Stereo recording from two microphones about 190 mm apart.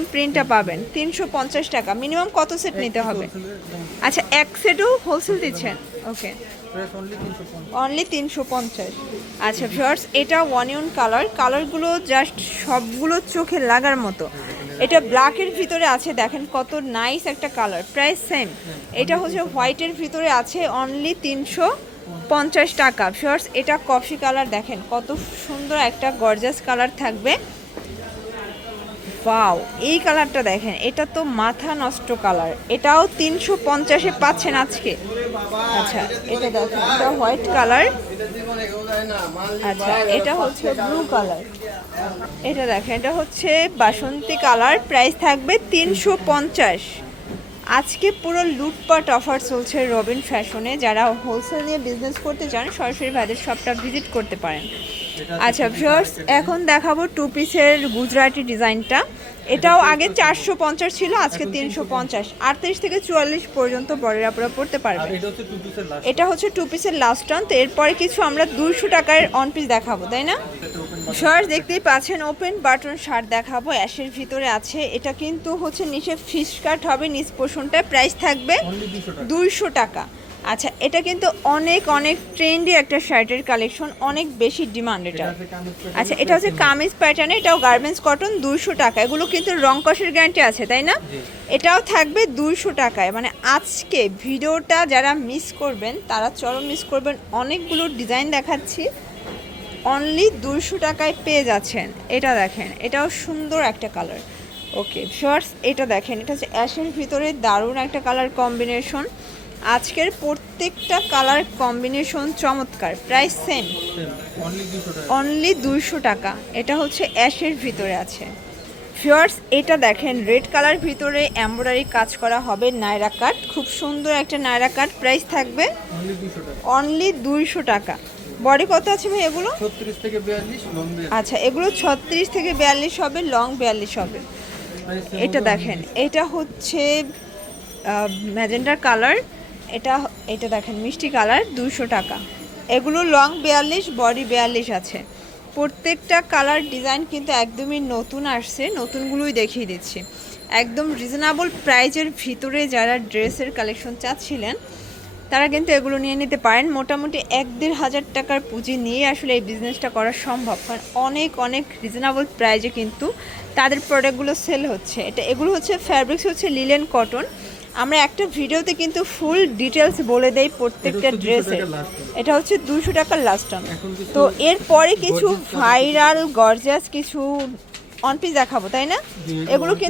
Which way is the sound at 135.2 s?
5° right (ahead or behind).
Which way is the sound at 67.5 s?
5° right (ahead or behind).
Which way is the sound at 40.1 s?
Centre (ahead or behind).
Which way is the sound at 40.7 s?
15° left (ahead or behind).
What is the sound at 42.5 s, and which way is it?
Speech, 5° right (ahead or behind).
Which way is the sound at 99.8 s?
Centre (ahead or behind).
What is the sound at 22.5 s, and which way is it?
Speech, 5° right (ahead or behind).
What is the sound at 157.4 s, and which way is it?
A woman's voice, centre (ahead or behind).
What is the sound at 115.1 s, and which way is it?
A woman's voice, 5° left (ahead or behind).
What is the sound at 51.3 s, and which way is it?
A woman's voice, 15° right (ahead or behind).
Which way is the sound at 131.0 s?
Centre (ahead or behind).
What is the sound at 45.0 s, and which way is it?
A woman's voice, 5° right (ahead or behind).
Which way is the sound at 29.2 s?
10° right (ahead or behind).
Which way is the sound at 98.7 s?
15° left (ahead or behind).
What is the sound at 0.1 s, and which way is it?
A woman's voice, 5° right (ahead or behind).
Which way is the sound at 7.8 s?
Centre (ahead or behind).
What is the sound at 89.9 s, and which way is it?
A woman's voice, 5° right (ahead or behind).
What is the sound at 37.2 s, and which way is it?
Speech, 10° right (ahead or behind).